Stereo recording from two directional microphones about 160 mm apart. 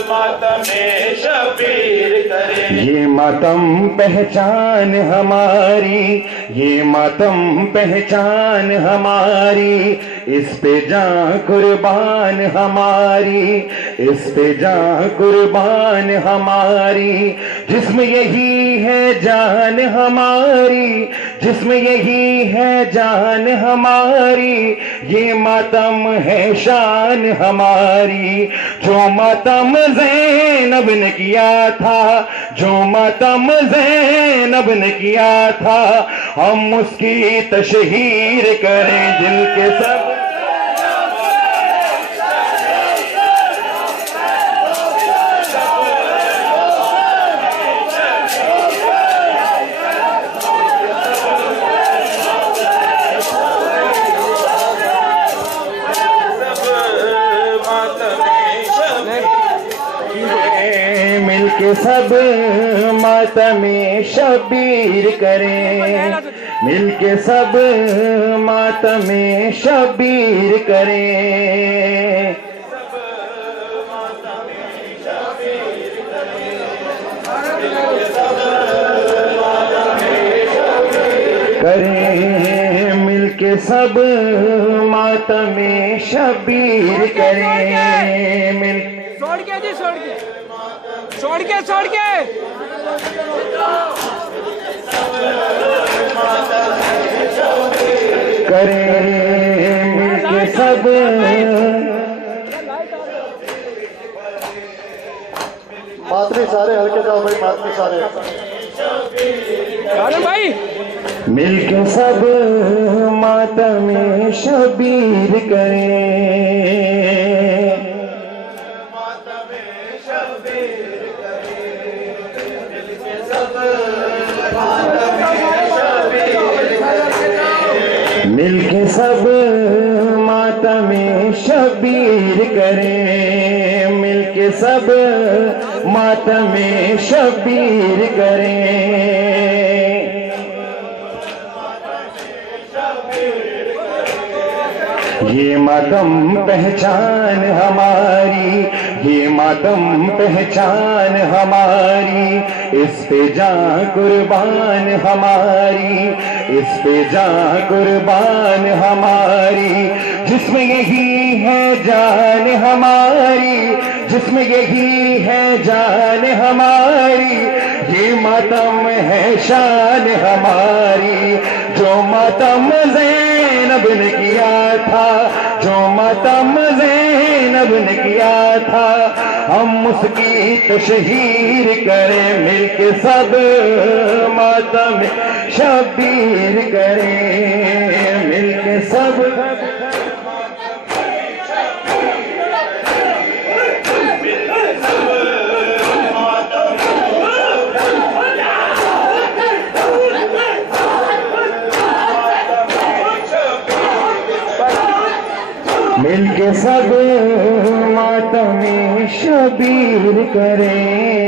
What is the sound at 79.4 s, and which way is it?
Chant, 20° right (ahead or behind).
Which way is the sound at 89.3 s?
5° right (ahead or behind).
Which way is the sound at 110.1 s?
5° right (ahead or behind).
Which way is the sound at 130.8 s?
35° right (ahead or behind).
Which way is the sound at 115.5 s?
30° right (ahead or behind).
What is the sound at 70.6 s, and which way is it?
Music, 30° right (ahead or behind).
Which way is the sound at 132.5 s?
30° right (ahead or behind).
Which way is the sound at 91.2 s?
5° right (ahead or behind).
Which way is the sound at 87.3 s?
10° right (ahead or behind).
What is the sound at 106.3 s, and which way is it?
Speech, 25° right (ahead or behind).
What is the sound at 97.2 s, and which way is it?
Chant, 30° right (ahead or behind).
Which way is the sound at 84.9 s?
35° right (ahead or behind).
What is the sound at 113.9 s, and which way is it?
Music, 30° right (ahead or behind).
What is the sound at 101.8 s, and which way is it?
Music, 35° right (ahead or behind).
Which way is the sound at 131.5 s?
30° right (ahead or behind).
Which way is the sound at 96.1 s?
35° right (ahead or behind).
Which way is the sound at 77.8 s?
25° right (ahead or behind).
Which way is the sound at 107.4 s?
25° right (ahead or behind).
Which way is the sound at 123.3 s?
35° right (ahead or behind).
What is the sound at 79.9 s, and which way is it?
Music, 25° right (ahead or behind).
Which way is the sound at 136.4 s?
30° right (ahead or behind).